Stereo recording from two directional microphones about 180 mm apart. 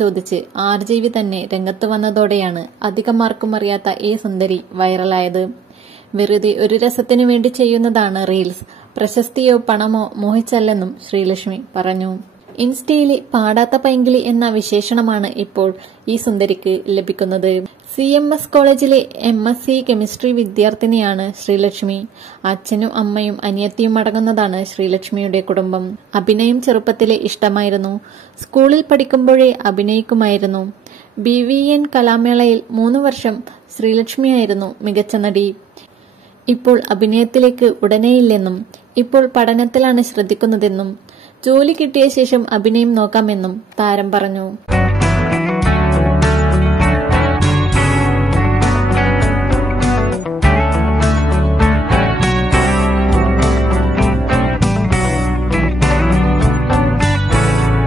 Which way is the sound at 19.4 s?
35° right (ahead or behind).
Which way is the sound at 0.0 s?
35° right (ahead or behind).